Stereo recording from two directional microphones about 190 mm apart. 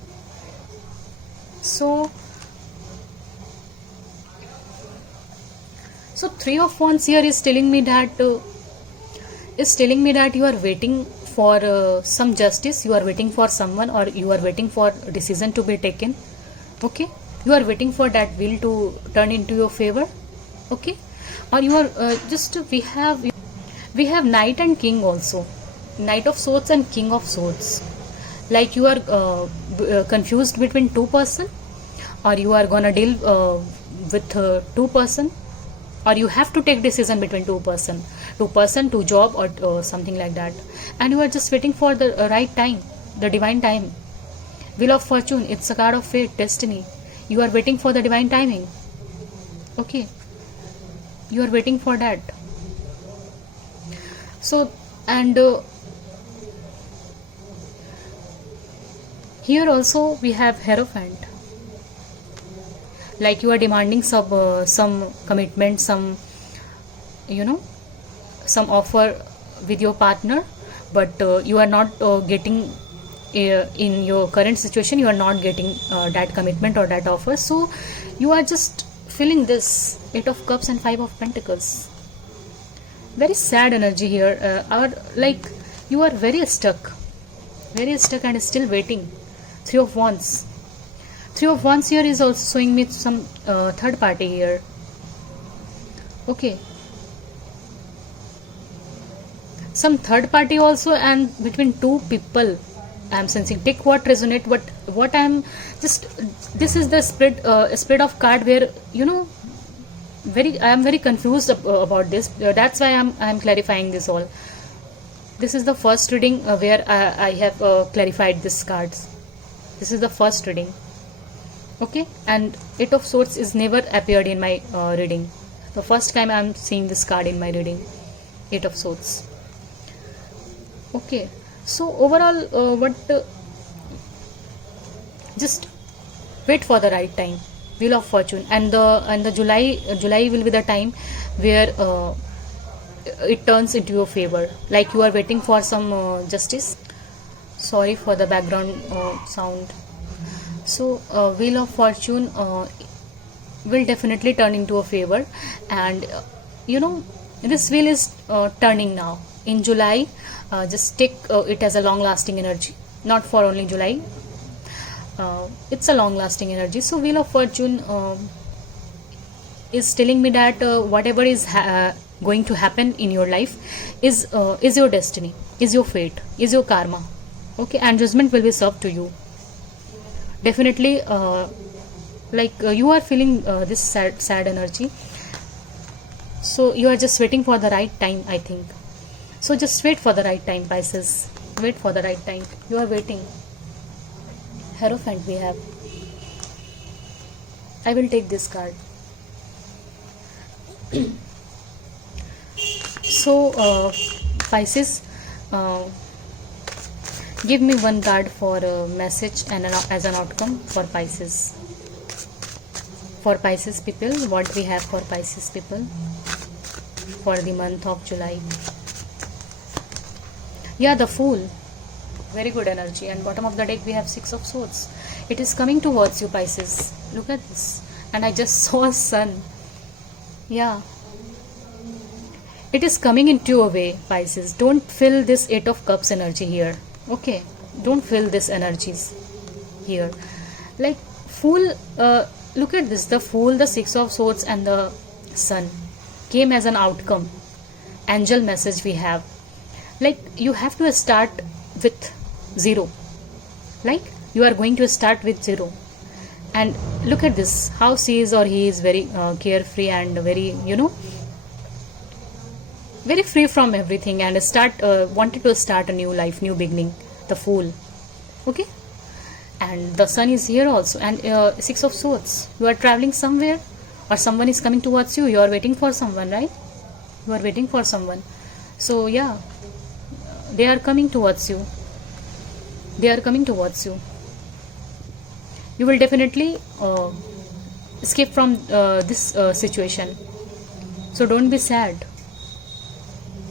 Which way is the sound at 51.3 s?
50° left (ahead or behind).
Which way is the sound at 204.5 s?
45° left (ahead or behind).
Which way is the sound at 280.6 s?
50° left (ahead or behind).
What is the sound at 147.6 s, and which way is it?
A woman's voice, 45° left (ahead or behind).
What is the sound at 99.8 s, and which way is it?
A woman's voice, 50° left (ahead or behind).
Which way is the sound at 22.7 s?
50° left (ahead or behind).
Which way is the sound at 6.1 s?
50° left (ahead or behind).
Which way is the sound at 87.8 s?
45° left (ahead or behind).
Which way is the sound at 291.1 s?
50° left (ahead or behind).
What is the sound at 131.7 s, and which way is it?
A woman's voice, 50° left (ahead or behind).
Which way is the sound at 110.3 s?
55° left (ahead or behind).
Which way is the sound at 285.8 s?
50° left (ahead or behind).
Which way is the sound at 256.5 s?
50° left (ahead or behind).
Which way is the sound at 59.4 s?
50° left (ahead or behind).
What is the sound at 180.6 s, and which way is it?
A woman's voice, 45° left (ahead or behind).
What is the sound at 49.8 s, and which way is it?
A woman's voice, 50° left (ahead or behind).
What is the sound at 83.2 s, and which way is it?
A woman's voice, 50° left (ahead or behind).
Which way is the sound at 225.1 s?
50° left (ahead or behind).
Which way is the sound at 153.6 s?
45° left (ahead or behind).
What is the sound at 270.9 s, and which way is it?
A woman's voice, 50° left (ahead or behind).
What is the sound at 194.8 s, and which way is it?
A woman's voice, 45° left (ahead or behind).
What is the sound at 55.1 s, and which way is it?
A woman's voice, 45° left (ahead or behind).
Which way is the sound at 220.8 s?
45° left (ahead or behind).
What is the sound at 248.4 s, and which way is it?
A woman's voice, 50° left (ahead or behind).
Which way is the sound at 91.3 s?
50° left (ahead or behind).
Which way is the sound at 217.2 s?
45° left (ahead or behind).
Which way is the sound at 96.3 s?
50° left (ahead or behind).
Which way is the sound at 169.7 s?
45° left (ahead or behind).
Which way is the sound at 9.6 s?
45° left (ahead or behind).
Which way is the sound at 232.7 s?
45° left (ahead or behind).